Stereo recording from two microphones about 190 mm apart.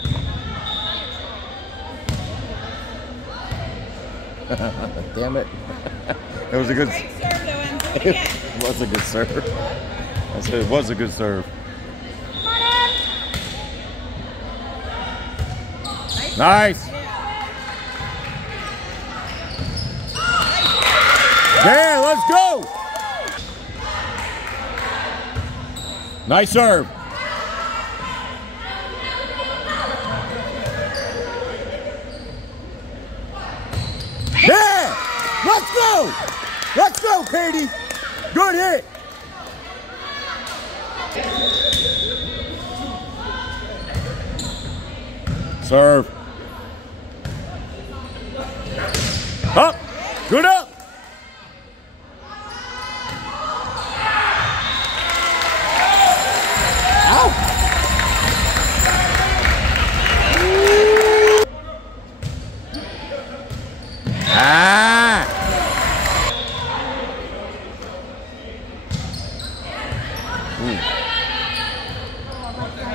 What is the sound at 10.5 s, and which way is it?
Speech, centre (ahead or behind).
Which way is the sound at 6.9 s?
35° left (ahead or behind).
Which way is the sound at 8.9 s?
35° left (ahead or behind).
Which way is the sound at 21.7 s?
15° left (ahead or behind).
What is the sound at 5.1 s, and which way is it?
Speech, 25° left (ahead or behind).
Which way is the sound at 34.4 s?
20° left (ahead or behind).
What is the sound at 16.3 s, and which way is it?
Speech, 10° right (ahead or behind).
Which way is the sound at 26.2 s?
35° left (ahead or behind).